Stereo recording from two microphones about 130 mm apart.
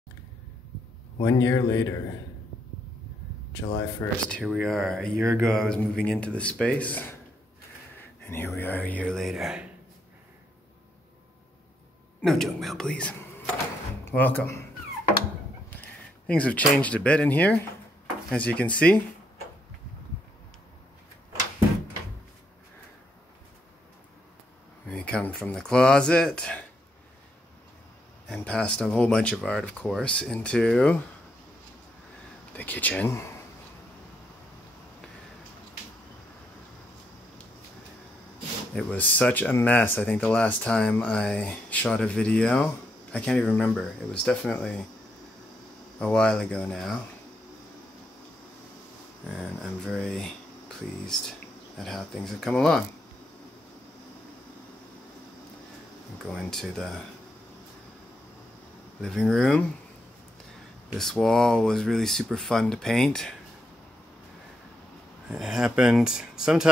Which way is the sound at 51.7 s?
5° left (ahead or behind).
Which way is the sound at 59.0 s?
5° left (ahead or behind).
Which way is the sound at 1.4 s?
25° left (ahead or behind).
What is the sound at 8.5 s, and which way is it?
Music, 15° left (ahead or behind).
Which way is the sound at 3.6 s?
45° left (ahead or behind).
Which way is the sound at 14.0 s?
15° left (ahead or behind).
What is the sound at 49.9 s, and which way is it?
Speech, centre (ahead or behind).